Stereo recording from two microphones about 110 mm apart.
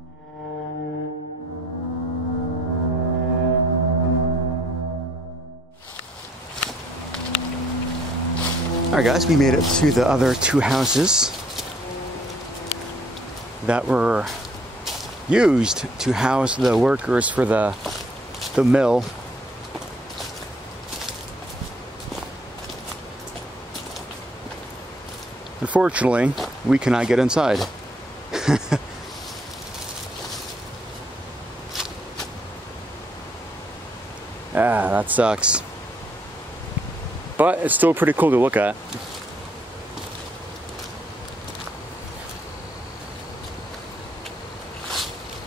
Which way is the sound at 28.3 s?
5° right (ahead or behind).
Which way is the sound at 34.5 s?
15° right (ahead or behind).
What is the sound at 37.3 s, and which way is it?
Speech, 15° right (ahead or behind).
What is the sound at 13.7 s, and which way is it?
Speech, 10° right (ahead or behind).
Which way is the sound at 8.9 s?
5° right (ahead or behind).